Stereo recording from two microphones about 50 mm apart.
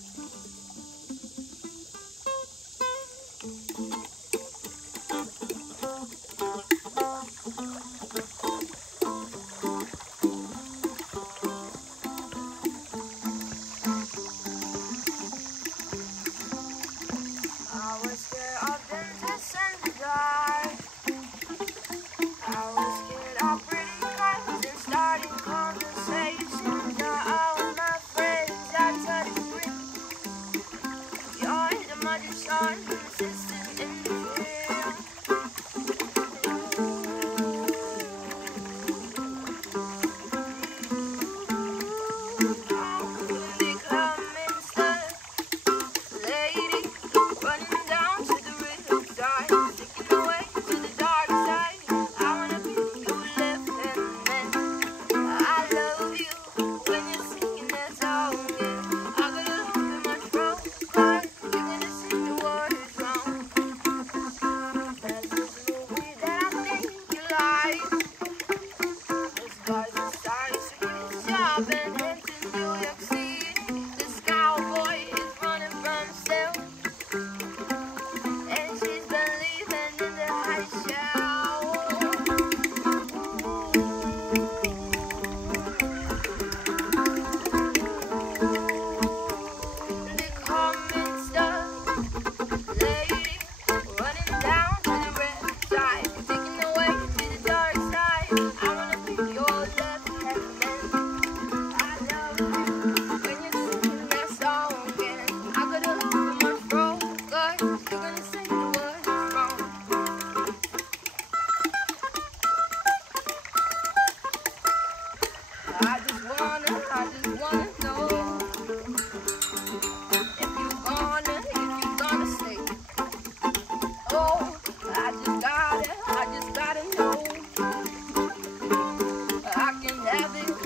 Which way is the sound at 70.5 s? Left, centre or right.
Right.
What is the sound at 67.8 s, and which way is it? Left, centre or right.
Music, right.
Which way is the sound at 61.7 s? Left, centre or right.
Centre.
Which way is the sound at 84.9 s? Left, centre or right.
Centre.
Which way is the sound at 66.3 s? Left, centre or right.
Centre.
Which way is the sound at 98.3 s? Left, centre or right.
Centre.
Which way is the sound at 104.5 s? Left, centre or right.
Centre.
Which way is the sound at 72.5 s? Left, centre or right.
Centre.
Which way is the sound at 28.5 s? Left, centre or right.
Right.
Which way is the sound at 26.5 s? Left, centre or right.
Right.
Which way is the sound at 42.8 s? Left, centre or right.
Centre.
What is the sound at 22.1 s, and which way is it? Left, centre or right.
Music, right.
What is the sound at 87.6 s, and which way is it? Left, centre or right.
Music, centre.